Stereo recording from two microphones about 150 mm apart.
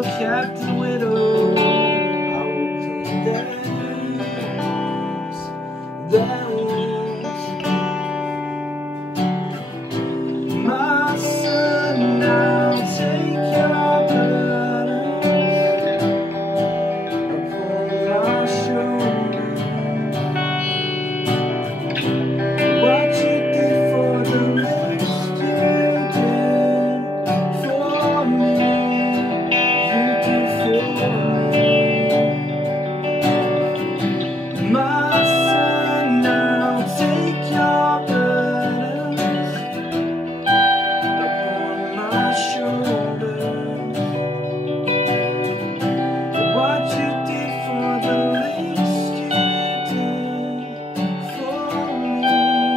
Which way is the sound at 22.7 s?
10° right (ahead or behind).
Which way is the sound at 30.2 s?
40° right (ahead or behind).